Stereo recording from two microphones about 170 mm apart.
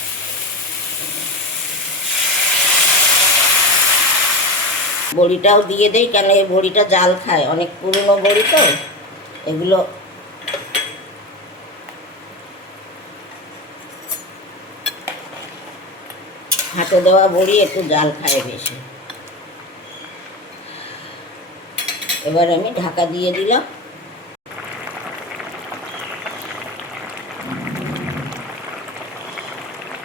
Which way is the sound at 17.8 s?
40° left (ahead or behind).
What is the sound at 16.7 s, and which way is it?
Cutlery, 45° left (ahead or behind).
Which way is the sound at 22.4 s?
30° left (ahead or behind).